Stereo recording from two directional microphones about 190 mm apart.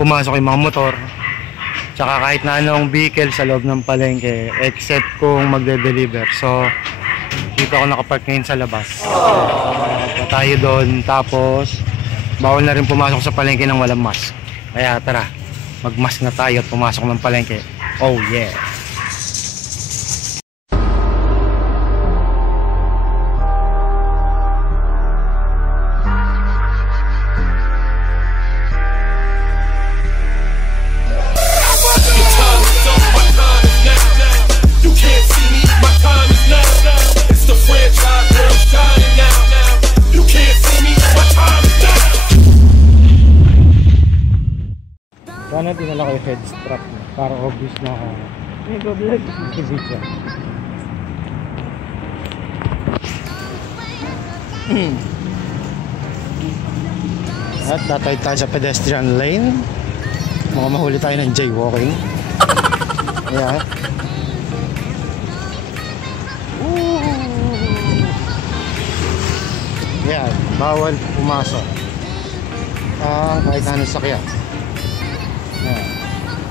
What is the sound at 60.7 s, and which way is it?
Speech, 30° left (ahead or behind).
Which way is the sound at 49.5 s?
Centre (ahead or behind).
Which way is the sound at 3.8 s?
15° right (ahead or behind).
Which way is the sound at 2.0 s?
5° left (ahead or behind).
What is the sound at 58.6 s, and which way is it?
Speech, 30° left (ahead or behind).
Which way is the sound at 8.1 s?
Centre (ahead or behind).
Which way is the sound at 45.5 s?
25° right (ahead or behind).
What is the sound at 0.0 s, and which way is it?
A man's voice, centre (ahead or behind).